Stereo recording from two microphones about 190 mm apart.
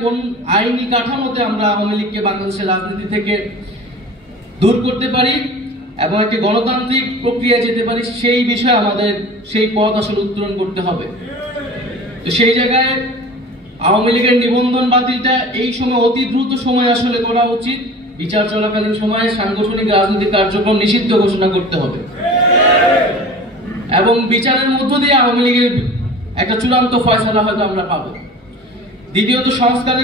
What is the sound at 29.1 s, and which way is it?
A man's voice, 30° right (ahead or behind).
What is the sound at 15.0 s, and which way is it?
A man's voice, 30° right (ahead or behind).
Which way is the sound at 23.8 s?
35° right (ahead or behind).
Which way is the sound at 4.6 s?
35° right (ahead or behind).